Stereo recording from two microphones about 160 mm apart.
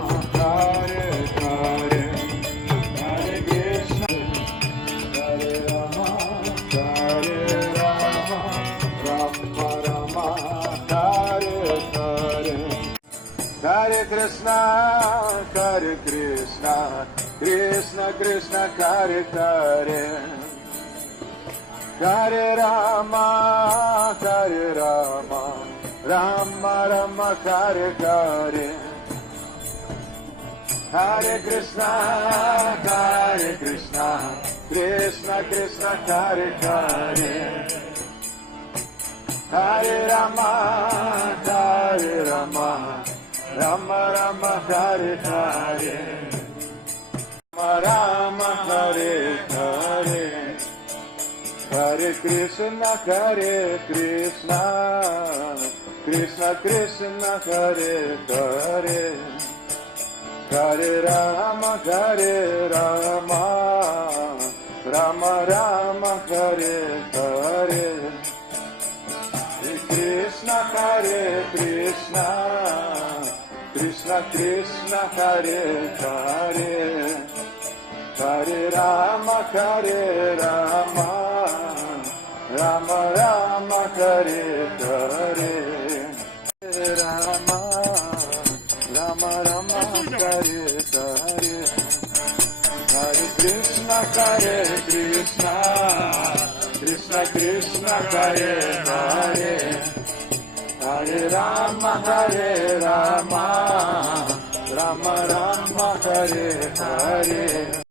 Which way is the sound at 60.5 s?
30° left (ahead or behind).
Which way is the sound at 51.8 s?
35° left (ahead or behind).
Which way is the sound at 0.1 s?
Centre (ahead or behind).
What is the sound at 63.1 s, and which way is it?
Music, 25° left (ahead or behind).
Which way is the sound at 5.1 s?
5° left (ahead or behind).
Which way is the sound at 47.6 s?
30° left (ahead or behind).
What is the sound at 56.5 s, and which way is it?
Music, 30° left (ahead or behind).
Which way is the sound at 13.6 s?
30° left (ahead or behind).